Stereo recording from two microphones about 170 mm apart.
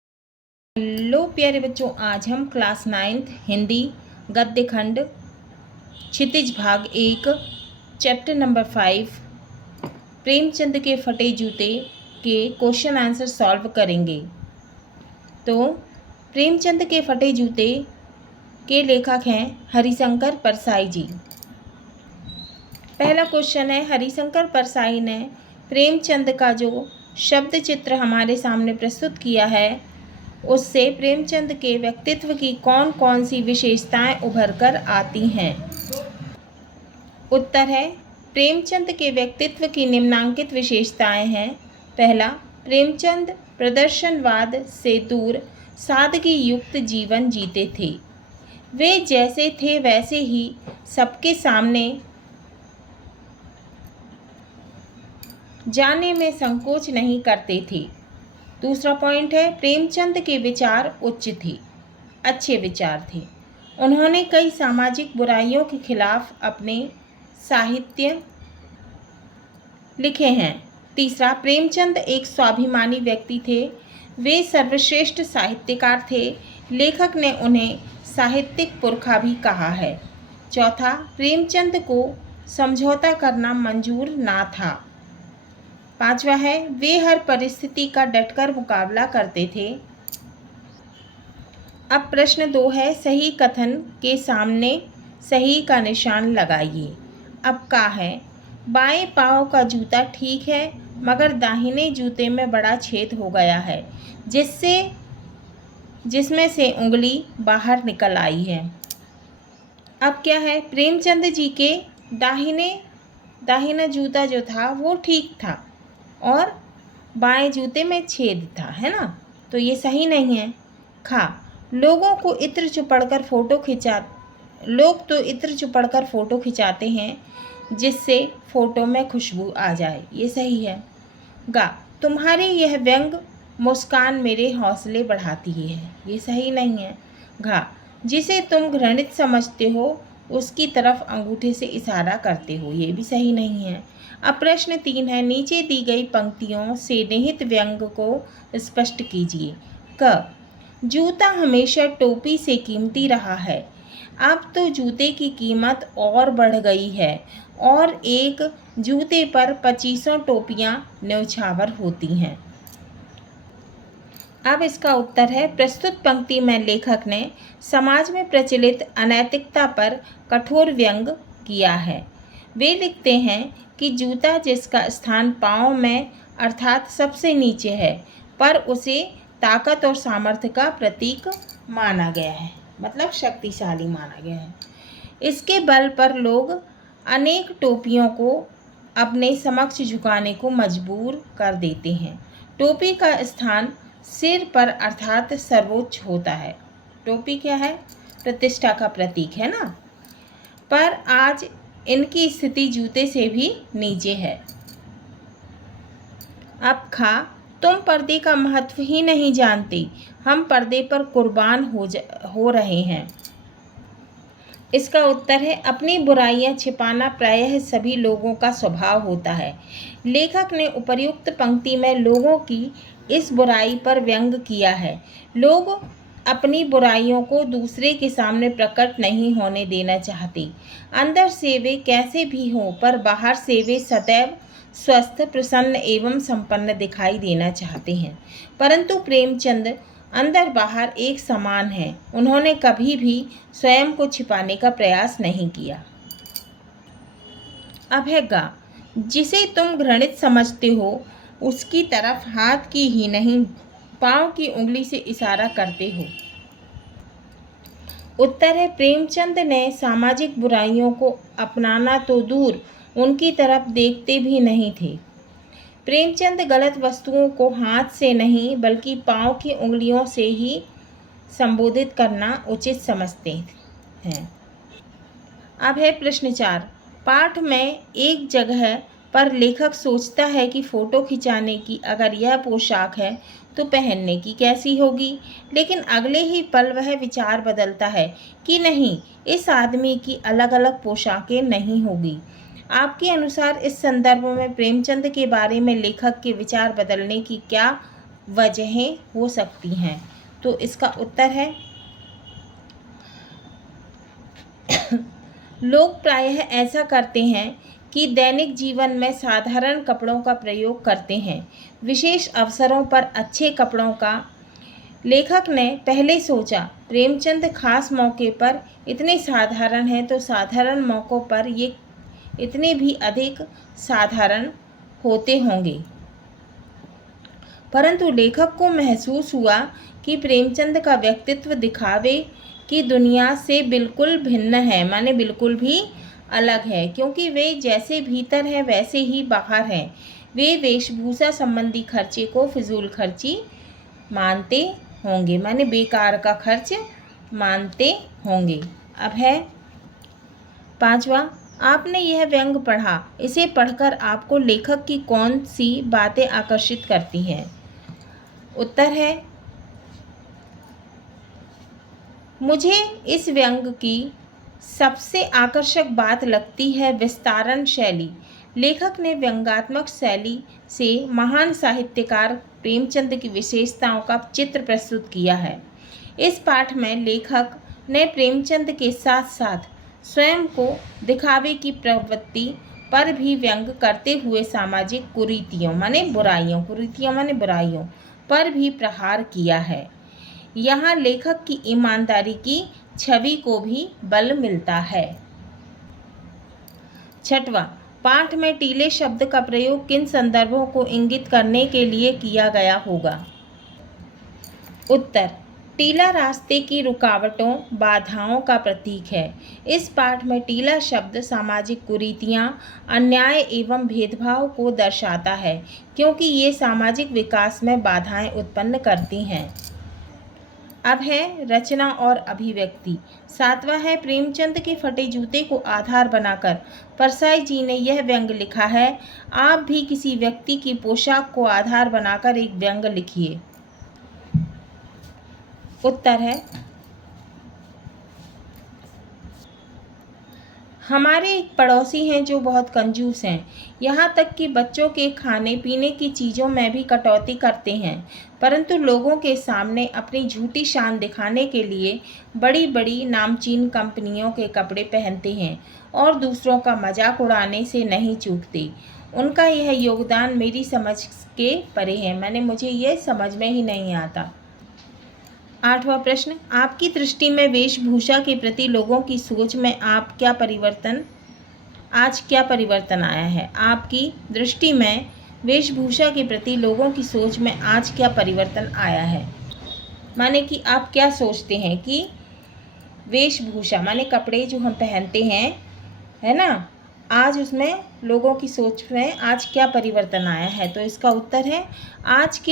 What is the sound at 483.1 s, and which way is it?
A woman's voice, 55° right (ahead or behind).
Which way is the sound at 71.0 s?
55° right (ahead or behind).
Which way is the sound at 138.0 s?
55° right (ahead or behind).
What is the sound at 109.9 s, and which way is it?
A woman's voice, 55° right (ahead or behind).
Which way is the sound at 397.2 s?
55° right (ahead or behind).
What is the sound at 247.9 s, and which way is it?
A woman's voice, 60° right (ahead or behind).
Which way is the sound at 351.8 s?
55° right (ahead or behind).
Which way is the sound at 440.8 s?
55° right (ahead or behind).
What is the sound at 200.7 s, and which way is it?
A woman's voice, 60° right (ahead or behind).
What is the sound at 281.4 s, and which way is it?
Speech, 55° right (ahead or behind).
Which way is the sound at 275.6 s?
55° right (ahead or behind).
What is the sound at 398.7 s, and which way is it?
A woman's voice, 55° right (ahead or behind).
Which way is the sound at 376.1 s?
60° right (ahead or behind).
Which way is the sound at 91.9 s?
55° right (ahead or behind).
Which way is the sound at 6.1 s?
50° right (ahead or behind).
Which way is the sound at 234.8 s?
50° right (ahead or behind).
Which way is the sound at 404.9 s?
50° right (ahead or behind).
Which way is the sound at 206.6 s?
55° right (ahead or behind).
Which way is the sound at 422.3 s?
60° right (ahead or behind).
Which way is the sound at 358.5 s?
55° right (ahead or behind).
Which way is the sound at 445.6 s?
55° right (ahead or behind).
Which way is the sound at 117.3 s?
50° right (ahead or behind).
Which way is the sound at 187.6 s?
55° right (ahead or behind).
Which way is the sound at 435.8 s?
55° right (ahead or behind).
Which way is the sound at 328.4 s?
55° right (ahead or behind).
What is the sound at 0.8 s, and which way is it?
A woman's voice, 50° right (ahead or behind).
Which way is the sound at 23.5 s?
55° right (ahead or behind).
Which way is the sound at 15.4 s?
55° right (ahead or behind).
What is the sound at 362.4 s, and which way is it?
A woman's voice, 55° right (ahead or behind).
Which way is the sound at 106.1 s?
55° right (ahead or behind).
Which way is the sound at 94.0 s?
55° right (ahead or behind).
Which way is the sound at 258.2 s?
50° right (ahead or behind).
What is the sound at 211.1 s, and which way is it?
A woman's voice, 55° right (ahead or behind).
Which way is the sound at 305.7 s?
55° right (ahead or behind).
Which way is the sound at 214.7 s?
50° right (ahead or behind).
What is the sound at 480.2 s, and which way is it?
A woman's voice, 60° right (ahead or behind).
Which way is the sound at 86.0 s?
60° right (ahead or behind).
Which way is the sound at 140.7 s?
55° right (ahead or behind).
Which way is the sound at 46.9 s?
55° right (ahead or behind).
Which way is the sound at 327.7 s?
55° right (ahead or behind).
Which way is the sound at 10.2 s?
55° right (ahead or behind).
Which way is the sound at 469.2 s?
55° right (ahead or behind).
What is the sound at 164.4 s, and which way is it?
A woman's voice, 55° right (ahead or behind).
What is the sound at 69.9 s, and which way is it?
A woman's voice, 55° right (ahead or behind).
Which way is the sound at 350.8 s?
55° right (ahead or behind).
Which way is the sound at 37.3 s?
55° right (ahead or behind).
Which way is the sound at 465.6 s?
60° right (ahead or behind).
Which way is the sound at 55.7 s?
55° right (ahead or behind).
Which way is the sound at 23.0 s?
55° right (ahead or behind).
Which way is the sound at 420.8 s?
55° right (ahead or behind).